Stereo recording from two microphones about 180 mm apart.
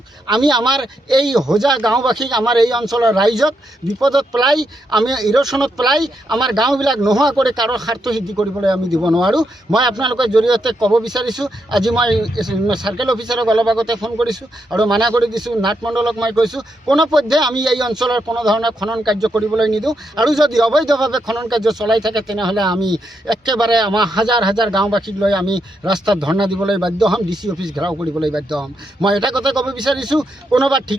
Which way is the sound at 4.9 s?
25° right (ahead or behind).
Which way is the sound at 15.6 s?
25° right (ahead or behind).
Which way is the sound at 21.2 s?
20° right (ahead or behind).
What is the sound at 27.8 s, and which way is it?
A man's voice, 20° right (ahead or behind).